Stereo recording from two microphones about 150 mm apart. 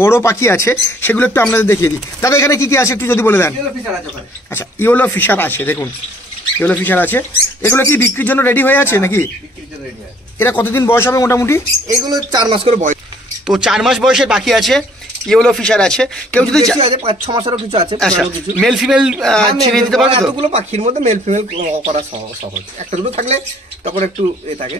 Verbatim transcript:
বড় পাখি আছে সেগুলো একটু আপনাদের দেখিয়ে দিই। দাদা এখানে কি কি আছে একটু যদি বলে দেন। আচ্ছা ইয়েলো ফিশার আছে, দেখুন ইয়েলো ফিশার আছে। এগুলো কি বিক্রির জন্য রেডি হয়ে আছে নাকি? এটা কতদিন বয়স হবে মোটামুটি? এগুলো চার মাস করে বয়স। তো চার মাস বয়সের পাখি আছে, ইয়েলো ফিশার আছে। কেউ যদি পাঁচ ছ মাসেরও কিছু আছে। আচ্ছা মেল ফিমেল চিনে দিতে পারবে তো? এতগুলো পাখির মধ্যে মেল ফিমেল করা সহজ, একটা দুটো থাকলে তখন একটু এ থাকে।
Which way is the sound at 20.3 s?
40° right (ahead or behind).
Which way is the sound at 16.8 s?
40° right (ahead or behind).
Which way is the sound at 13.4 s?
5° right (ahead or behind).